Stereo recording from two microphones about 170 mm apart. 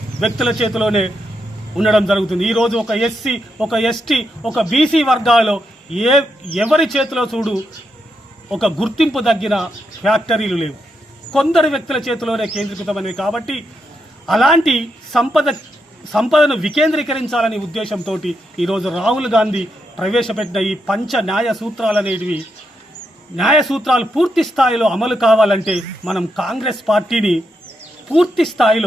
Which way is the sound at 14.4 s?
Centre (ahead or behind).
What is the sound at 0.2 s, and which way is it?
A man's voice, centre (ahead or behind).